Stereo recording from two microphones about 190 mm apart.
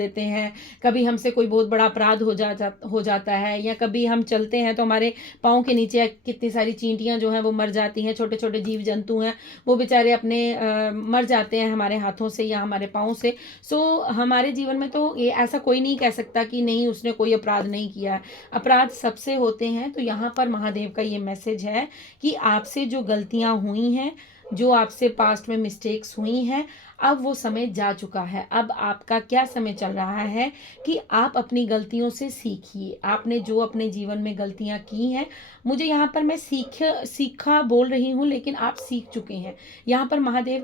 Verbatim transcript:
देते हैं, कभी हमसे कोई बहुत बड़ा अपराध हो जा, जा हो जाता है, या कभी हम चलते हैं तो हमारे पाँव के नीचे कितनी सारी चींटियाँ जो हैं वो मर जाती हैं, छोटे छोटे जीव जंतु हैं वो बेचारे अपने आ, मर जाते हैं हमारे हाथों से या हमारे पाँव से। सो हमारे जीवन में तो ये ऐसा कोई नहीं कह सकता कि नहीं उसने कोई अपराध नहीं किया है, अपराध सबसे होते हैं। तो यहाँ पर महादेव का ये मैसेज है कि आपसे जो गलतियाँ हुई हैं, जो आपसे पास्ट में मिस्टेक्स हुई हैं, अब वो समय जा चुका है। अब आपका क्या समय चल रहा है कि आप अपनी गलतियों से सीखिए। आपने जो अपने जीवन में गलतियां की हैं, मुझे यहाँ पर मैं सीख सीखा बोल रही हूँ लेकिन आप सीख चुके हैं। यहाँ पर महादेव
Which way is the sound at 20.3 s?
45° left (ahead or behind).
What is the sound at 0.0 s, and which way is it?
Speech, 45° left (ahead or behind).